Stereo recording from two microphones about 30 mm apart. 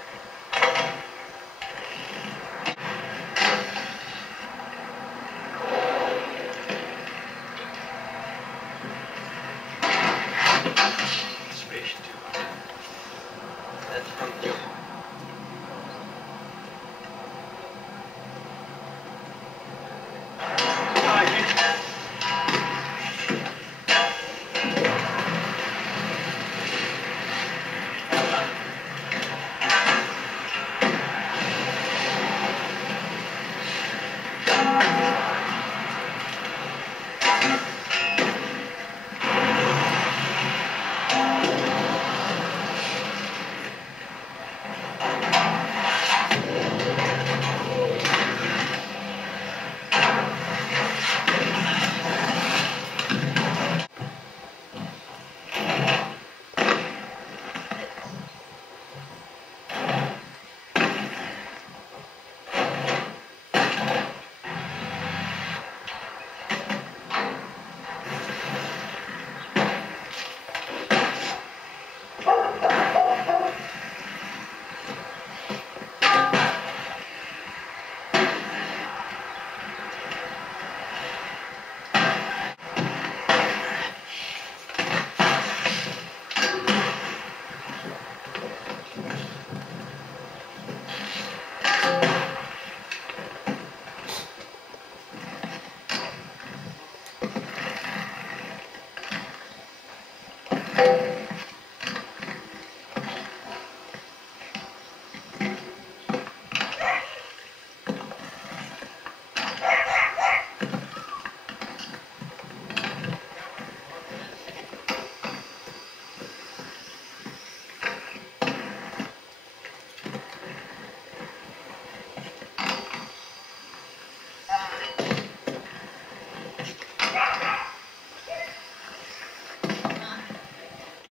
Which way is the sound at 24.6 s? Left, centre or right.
Centre.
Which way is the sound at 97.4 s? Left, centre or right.
Centre.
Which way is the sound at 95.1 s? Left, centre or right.
Centre.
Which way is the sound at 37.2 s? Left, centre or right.
Centre.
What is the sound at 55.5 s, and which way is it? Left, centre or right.
Drawer open or close, centre.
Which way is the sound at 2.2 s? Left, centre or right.
Centre.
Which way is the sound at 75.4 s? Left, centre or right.
Centre.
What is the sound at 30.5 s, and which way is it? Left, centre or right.
Music, centre.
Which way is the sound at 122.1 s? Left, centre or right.
Centre.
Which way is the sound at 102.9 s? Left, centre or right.
Centre.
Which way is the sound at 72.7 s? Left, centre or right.
Centre.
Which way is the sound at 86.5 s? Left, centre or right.
Centre.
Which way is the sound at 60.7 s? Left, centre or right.
Centre.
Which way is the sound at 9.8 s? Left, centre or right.
Centre.